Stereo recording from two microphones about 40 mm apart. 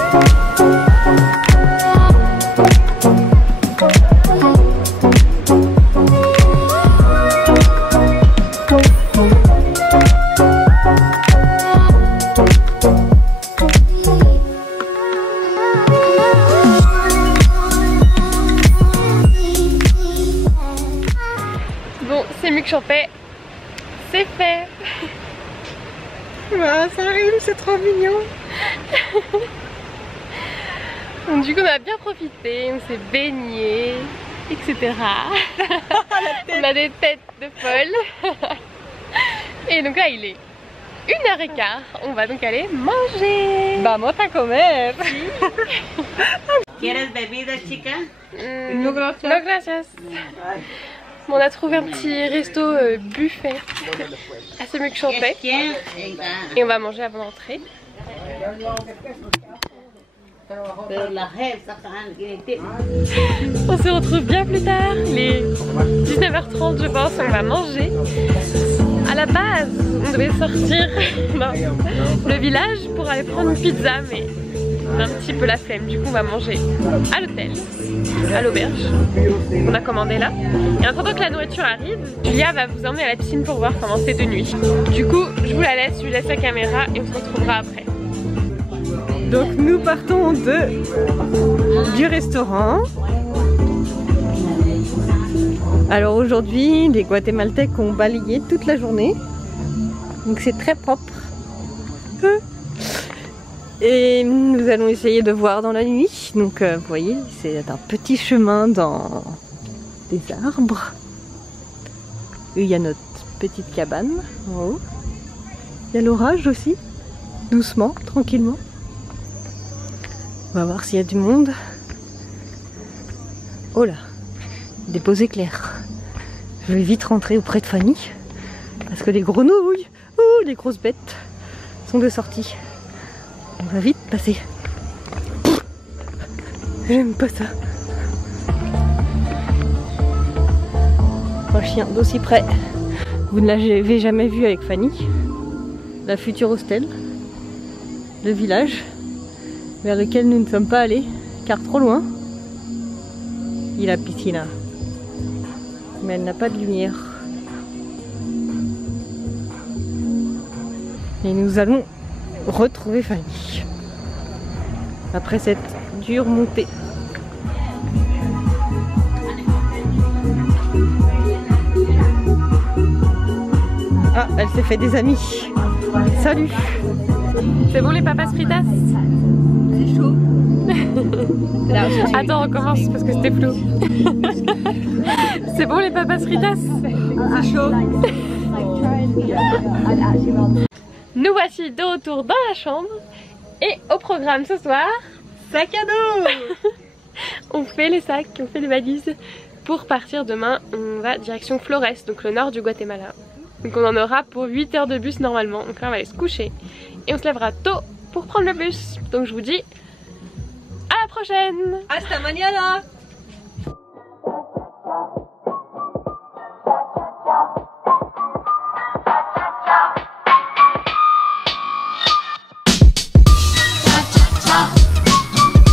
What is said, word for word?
Bon, c'est mieux que j'en fais. C'est fait. Voilà, ça rime, c'est trop mignon. Donc du coup on a bien profité, on s'est baigné, et cetera. On a des têtes de folle. Et donc là il est une heure et quart, on va donc aller manger. Vamos a comer. ¿Quieres bebida, chica? Mm, no gracias. No gracias. Bon, on a trouvé un petit resto euh, buffet assez mieux que chantais. Et on va manger avant d'entrer. On se retrouve bien plus tard, les dix-neuf heures trente je pense, on va manger. À la base, on devait sortir dans le village pour aller prendre une pizza, mais on a un petit peu la flemme, du coup on va manger à l'hôtel, à l'auberge. On a commandé là. Et en attendant que la nourriture arrive, Julia va vous emmener à la piscine pour voir comment c'est de nuit. Du coup, je vous la laisse, je lui laisse la caméra et on se retrouvera après. Donc nous partons de du restaurant. Alors aujourd'hui, les Guatémaltèques ont balayé toute la journée. Donc c'est très propre. Et nous allons essayer de voir dans la nuit. Donc euh, vous voyez, c'est un petit chemin dans des arbres. Et il y a notre petite cabane en haut. Il y a l'orage aussi, doucement, tranquillement. On va voir s'il y a du monde. Oh là, des beaux éclairs. Je vais vite rentrer auprès de Fanny. Parce que les grenouilles, oh, les grosses bêtes sont de sortie. On va vite passer. J'aime pas ça. Un chien d'aussi près. Vous ne l'avez jamais vu avec Fanny. La future hostel. Le village vers lequel nous ne sommes pas allés car trop loin. Il a piscine. Mais elle n'a pas de lumière. Et nous allons retrouver Fanny après cette dure montée. Ah, elle s'est fait des amis. Salut. C'est bon les papas fritas? C'est chaud. Attends, on recommence parce que c'était flou. C'est bon les papas fritas? C'est chaud. Nous voici de retour dans la chambre et au programme ce soir, sac à dos. On fait les sacs, on fait les valises pour partir demain. On va direction Flores, donc le nord du Guatemala. Donc on en aura pour huit heures de bus normalement. Donc là on va aller se coucher et on se lèvera tôt pour prendre le bus. Donc je vous dis à la prochaine. Hasta mañana.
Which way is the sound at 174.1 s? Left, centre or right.
Centre.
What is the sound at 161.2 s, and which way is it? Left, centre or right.
A woman's voice, centre.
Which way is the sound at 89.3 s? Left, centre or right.
Centre.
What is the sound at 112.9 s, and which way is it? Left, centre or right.
Speech, centre.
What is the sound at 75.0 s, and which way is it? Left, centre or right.
Speech, centre.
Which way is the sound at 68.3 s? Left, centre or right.
Centre.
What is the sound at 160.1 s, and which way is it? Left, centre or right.
Music, right.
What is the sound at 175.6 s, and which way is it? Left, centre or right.
Music, centre.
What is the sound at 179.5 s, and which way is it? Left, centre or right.
Vehicle, centre.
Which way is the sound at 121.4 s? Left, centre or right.
Centre.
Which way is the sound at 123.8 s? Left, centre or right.
Centre.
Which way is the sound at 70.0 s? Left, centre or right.
Centre.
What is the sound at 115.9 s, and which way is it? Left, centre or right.
Speech, centre.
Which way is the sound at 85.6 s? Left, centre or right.
Centre.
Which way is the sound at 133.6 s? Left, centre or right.
Centre.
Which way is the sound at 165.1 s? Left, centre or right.
Centre.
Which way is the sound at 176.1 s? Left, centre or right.
Centre.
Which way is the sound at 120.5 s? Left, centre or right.
Centre.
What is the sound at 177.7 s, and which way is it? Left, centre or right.
Speech, centre.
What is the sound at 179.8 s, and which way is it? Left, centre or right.
Speech, centre.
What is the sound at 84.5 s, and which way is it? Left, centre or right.
Speech, right.